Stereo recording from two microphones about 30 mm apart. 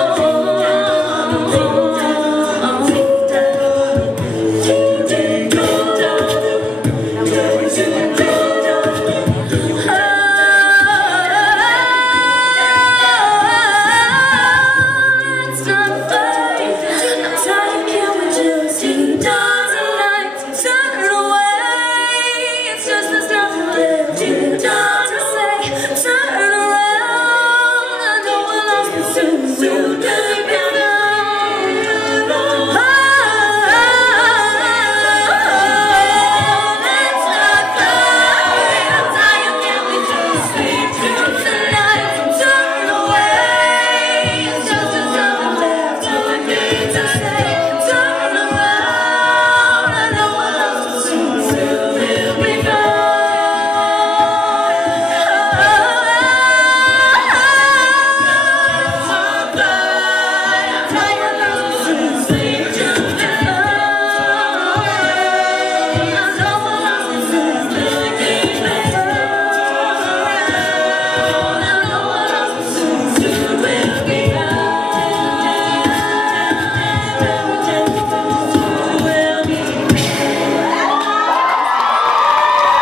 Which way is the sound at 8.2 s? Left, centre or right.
Right.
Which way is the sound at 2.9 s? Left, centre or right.
Right.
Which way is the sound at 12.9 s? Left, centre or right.
Right.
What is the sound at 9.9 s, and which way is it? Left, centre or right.
Singing, right.